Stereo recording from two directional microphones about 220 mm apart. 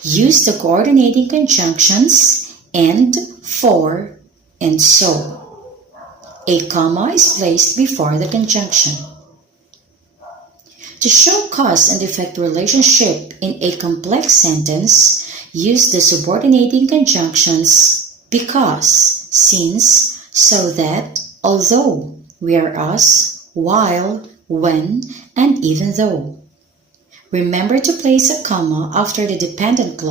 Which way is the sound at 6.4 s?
35° right (ahead or behind).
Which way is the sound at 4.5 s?
35° right (ahead or behind).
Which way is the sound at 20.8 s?
35° right (ahead or behind).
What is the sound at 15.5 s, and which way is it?
Speech, 35° right (ahead or behind).